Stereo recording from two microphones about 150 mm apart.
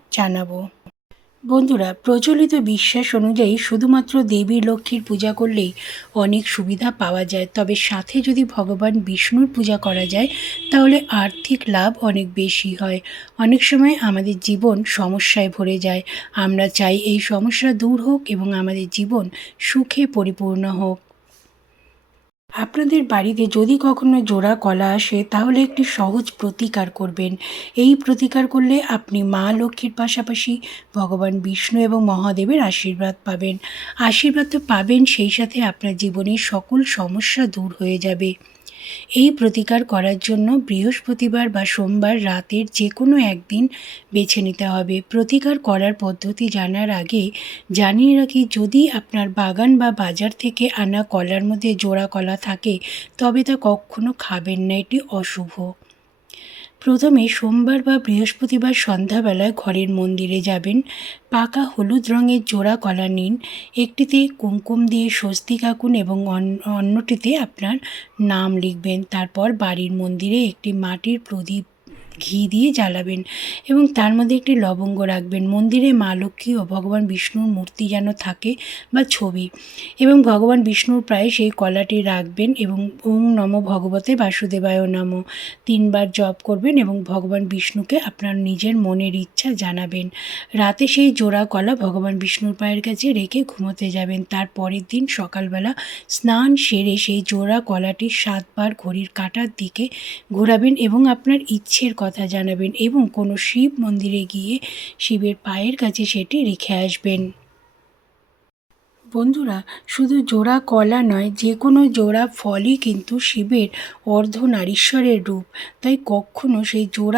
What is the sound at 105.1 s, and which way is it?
Speech, 5° right (ahead or behind).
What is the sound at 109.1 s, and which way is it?
Speech, 5° right (ahead or behind).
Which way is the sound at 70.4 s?
5° right (ahead or behind).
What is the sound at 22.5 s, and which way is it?
Speech, 5° right (ahead or behind).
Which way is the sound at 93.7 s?
5° right (ahead or behind).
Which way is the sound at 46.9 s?
5° right (ahead or behind).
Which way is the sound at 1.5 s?
Centre (ahead or behind).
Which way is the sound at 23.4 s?
Centre (ahead or behind).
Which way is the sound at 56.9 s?
5° right (ahead or behind).